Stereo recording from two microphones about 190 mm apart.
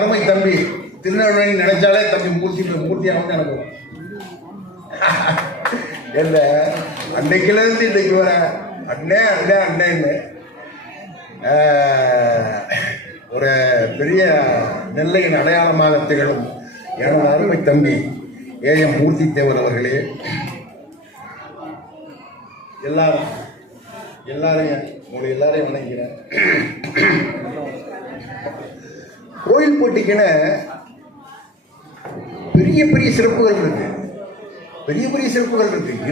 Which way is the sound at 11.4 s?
65° left (ahead or behind).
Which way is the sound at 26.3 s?
65° left (ahead or behind).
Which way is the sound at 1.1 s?
65° left (ahead or behind).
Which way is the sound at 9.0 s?
60° left (ahead or behind).